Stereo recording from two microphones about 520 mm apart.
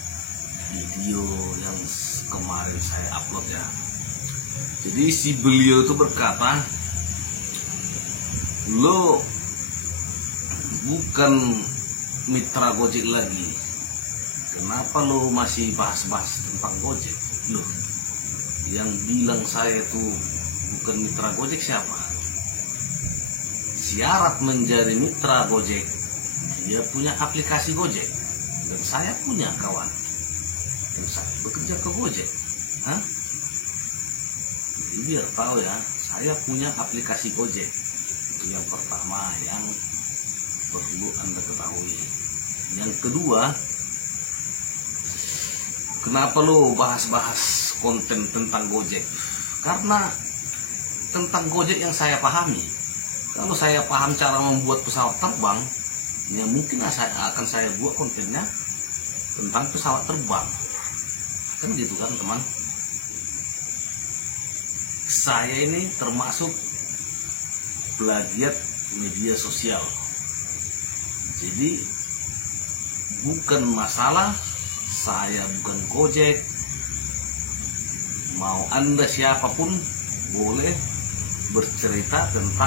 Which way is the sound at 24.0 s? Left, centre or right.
Right.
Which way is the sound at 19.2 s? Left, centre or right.
Right.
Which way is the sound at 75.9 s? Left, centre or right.
Right.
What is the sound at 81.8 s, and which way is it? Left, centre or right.
Speech, right.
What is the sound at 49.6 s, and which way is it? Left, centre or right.
Speech, right.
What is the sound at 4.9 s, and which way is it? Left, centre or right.
Speech, right.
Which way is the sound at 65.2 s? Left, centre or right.
Right.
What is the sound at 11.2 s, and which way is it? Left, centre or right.
Speech, right.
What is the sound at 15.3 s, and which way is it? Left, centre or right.
Speech, right.